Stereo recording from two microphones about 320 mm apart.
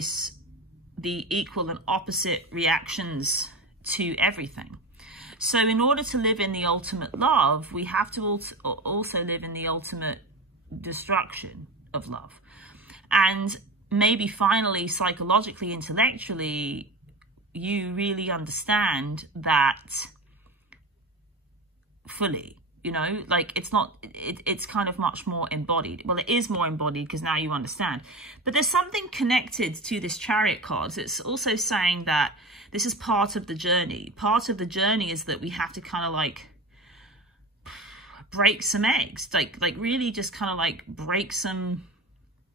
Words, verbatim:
the equal and opposite reactions to everything. So in order to live in the ultimate love, we have to also live in the ultimate destruction of love. And maybe finally, psychologically, intellectually, you really understand that fully, you know, like it's not, it, it's kind of much more embodied. Well, it is more embodied because now you understand. But there's something connected to this Chariot card. It's also saying that this is part of the journey. Part of the journey is that we have to kind of like break some eggs, like, like really just kind of like break some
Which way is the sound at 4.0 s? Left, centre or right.
Centre.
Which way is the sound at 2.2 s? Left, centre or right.
Right.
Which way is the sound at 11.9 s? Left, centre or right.
Centre.